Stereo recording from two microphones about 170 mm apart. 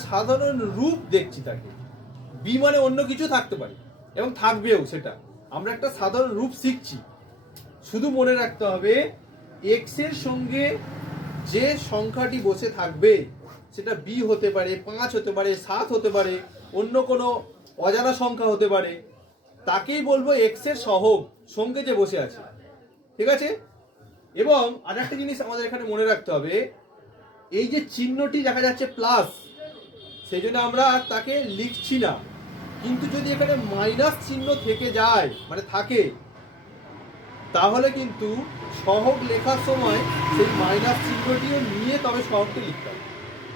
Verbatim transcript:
সাধারণ রূপ দেখছি তাকে। বি মানে অন্য কিছু থাকতে পারে এবং থাকবেও, সেটা আমরা একটা সাধারণ রূপ শিখছি। শুধু মনে রাখতে হবে এক্স এর সঙ্গে যে সংখ্যাটি বসে থাকবে সেটা বি হতে পারে, পাঁচ হতে পারে, সাত হতে পারে, অন্য কোনো অজানা সংখ্যা হতে পারে, তাকেই বলবো এক্স এর সহগ, সঙ্গে যে বসে আছে। ঠিক আছে? এবং আর একটা জিনিস আমাদের এখানে মনে রাখতে হবে, এই যে চিহ্নটি দেখা যাচ্ছে প্লাস, সেই জন্য আমরা তাকে লিখছি না। কিন্তু যদি এখানে মাইনাস চিহ্ন থেকে যায়, মানে থাকে, তাহলে কিন্তু সহগ লেখার সময় সেই মাইনাস চিহ্নটিও নিয়ে তবে সহগটি লিখতে হবে।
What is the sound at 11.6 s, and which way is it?
Speech, 30° left (ahead or behind).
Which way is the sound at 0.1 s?
35° left (ahead or behind).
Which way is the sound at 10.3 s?
25° left (ahead or behind).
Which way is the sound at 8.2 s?
30° left (ahead or behind).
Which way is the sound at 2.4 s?
35° left (ahead or behind).